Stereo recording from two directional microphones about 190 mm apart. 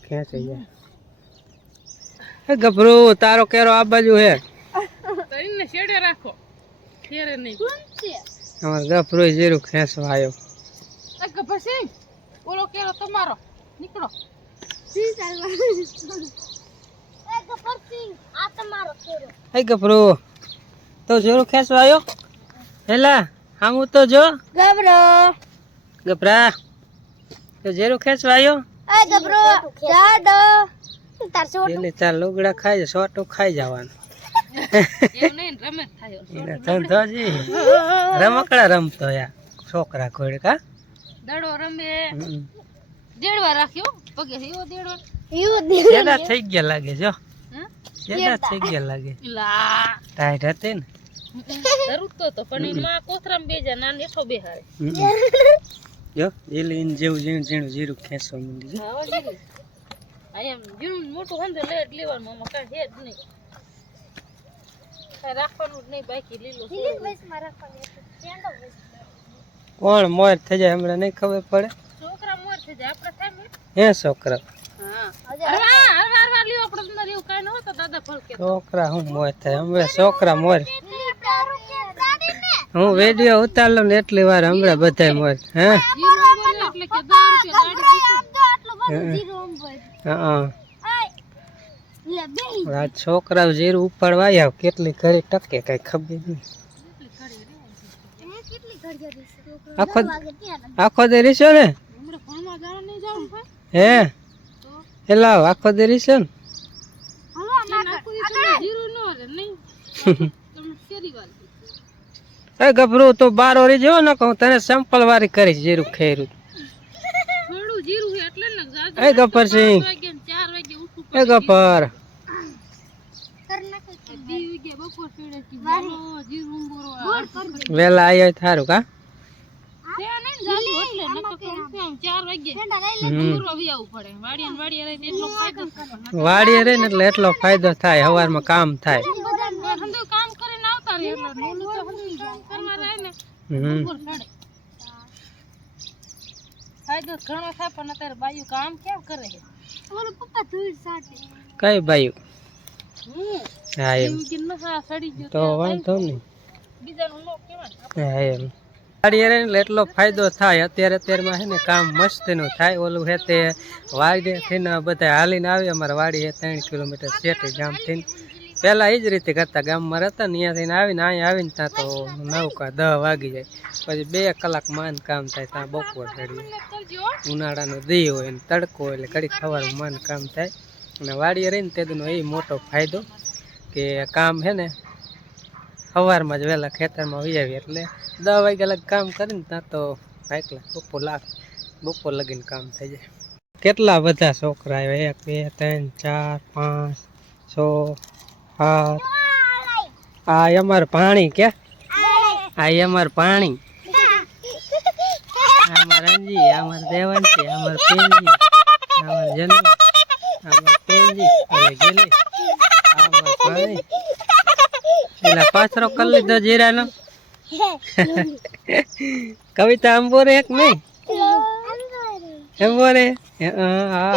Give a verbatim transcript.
ખેંચાઈ જાય એ ગભરો તારો કેરો આ બાજુ હે તઈને છેડે રાખો ફેરે નહીં કોણ છે અમાર ગભરો જેરું ખેંચવા આવ્યો આ ગભસી બોલો કેરો તમારો નીકળો સી ચાલવા એ ગભરસી આ તમારો કેરો એ ગભરો તો જેરું ખેંચવા આવ્યો હેલા હા હું તો જો ગભરો ગભરા તો જેરું ખેંચવા આવ્યો એ ગભરો જા દો તાર છોટો એટલે તાર લોગડા ખાઈ જ છોટો ખાઈ જવાનું એમ નહીં રમે થાયો ધંધોજી રમકડા રમતો યા છોકરા કોડ કા દડો રમે દેડવા રાખ્યો પગે ઈવો દેડવા ઈવો દેડવા જેડા થઈ ગયા લાગે જો હ જેડા થઈ ગયા લાગે લા ટાઈટ હતે ને ધરુતો તો પણ ઈ માં કોથરામ બેજા ના નેઠો બેહારે જો એલીન જેવું જીણ જીણ જીરું ખેંચવા માંડી જો હા જીરું આ એમ જીણ મોટું હંધે લેટ લેવાનું મામા કાઈ હે જ નહીં કાઈ રાખવાનું જ નહીં બાકી લીલો લીલો બસ માં રાખવાનું સ્ટેન્ડ બસ કોણ મોર થઈ જાય હમણાં નહીં ખબર પડે છોકરા મોર થઈ જાય આપણે થાય હે છોકરા હા અરવા અરવા અરવા લ્યો આપણે અંદર એવું કાઈ ન હોતો દાદા ભલકે છોકરા હું મોર થાય હમણાં છોકરા મોર હું વિડિયો ઉતારલો ને એટલી વાર હમણાં બધાય મોર હે એટલે કે દસ રૂપિયા ગાડી આટલો બધો જીરો અંબર હા લે બે આ છોકરા જીરું ઉપાડવા આવ્યા કેટલી ઘરે ટકે કઈ ખબર નહીં કેટલી ઘડી દેશે આખો આખો દે રીસો ને હમણાં ભણવા જવા નહીં જાવ હે તો હેલા આખો દે રીસો ને હલો નાખો જીરું નો રે નહીં તમે ફેરી વાલ એ ગભરો તો બારો રે જો ને કહું તને સેમ્પલ વારી કરી જીરું ખેરું થોડું જીરું છે એટલે ને જાજો એ ગફર સિંહ ચાર વાગે ઉઠું એ ગફર કર નાખે દી વાગે બપોર છેડે કી જાલો જીરું બોરવા વેલા આયો થારું કા તે નહીં જાજો એટલે નકો કેમ ચાર વાગે ઠંડા લઈ લે બોરવા વી આવું પડે વાડીએ વાડીએ રહે એટલો ફાયદો વાડીએ રહે ને એટલે એટલો ફાયદો થાય હવારમાં કામ થાય હંદો કામ કરીને આવતા રે એટલે મોલું તો હંદો કામ કરવા રહે ને બોર છડે ફાયદો ઘણો થાય પણ અત્યારે બાયુ કામ કેમ કરે છે ઓલો પપ્પા ધૂળ સાટે કઈ બાયુ હમ હા એમ કિન ના સડી ગયો તો વાંધો નહીં બીજાનું નો કેવાય હા એમ વાડીએ રે એટલો ફાયદો થાય અત્યારે અત્યારમાં હે ને કામ મસ્તીનું થાય ઓલું હે તે વાડીએ થઈને બધા હાલીને આવે અમારા વાડી હે ત્રણ કિલોમીટર સેટ ગામ થઈને પહેલા એ જ રીતે કરતા ગામમાં રહેતા ને અહીંયા થઈને આવીને અહીંયા આવીને ત્યાં તો નવ કા દસ વાગી જાય પછી બે કલાક માન કામ થાય ત્યાં બપોર ચડી ઉનાળાનો દી હોય ને તડકો એટલે ઘડી સવારમાં માન કામ થાય અને વાડીએ રહીને તેનો એ મોટો ફાયદો કે કામ હે ને સવારમાં જ વહેલા ખેતરમાં વહી આવી એટલે દસ વાગ્યા લગ કામ કરીને ત્યાં તો એકલા બપોર લાખ બપોર લગીને કામ થઈ જાય કેટલા બધા છોકરા આવ્યા એક બે ત્રણ ચાર પાંચ છ હા આ અમાર પાણી કે આ અમાર પાણી અમાર અંજી અમાર દેવાંશી અમાર પેંજી અમાર જન્મ અમાર પેંજી એટલે ગેલી અમાર પાણી એલા પાછરો કર લીધો જીરાનો કવિતા અંબોરે એક નહીં અંબોરે હા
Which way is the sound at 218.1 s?
Centre (ahead or behind).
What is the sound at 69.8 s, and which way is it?
Speech, centre (ahead or behind).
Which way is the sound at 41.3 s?
55° left (ahead or behind).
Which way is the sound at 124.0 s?
70° left (ahead or behind).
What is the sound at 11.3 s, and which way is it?
Speech, 45° left (ahead or behind).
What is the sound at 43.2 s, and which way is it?
Speech, 45° left (ahead or behind).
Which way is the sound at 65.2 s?
55° left (ahead or behind).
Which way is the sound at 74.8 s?
65° left (ahead or behind).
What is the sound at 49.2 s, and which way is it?
Speech, 30° left (ahead or behind).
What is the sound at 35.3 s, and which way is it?
Speech, 55° left (ahead or behind).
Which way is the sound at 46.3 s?
5° right (ahead or behind).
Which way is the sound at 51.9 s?
65° left (ahead or behind).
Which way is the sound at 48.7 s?
15° right (ahead or behind).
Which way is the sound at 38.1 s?
Centre (ahead or behind).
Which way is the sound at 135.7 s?
Centre (ahead or behind).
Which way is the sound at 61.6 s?
65° left (ahead or behind).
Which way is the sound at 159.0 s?
Centre (ahead or behind).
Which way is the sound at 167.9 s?
5° left (ahead or behind).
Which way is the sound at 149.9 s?
25° right (ahead or behind).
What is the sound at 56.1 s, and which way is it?
Speech, 15° right (ahead or behind).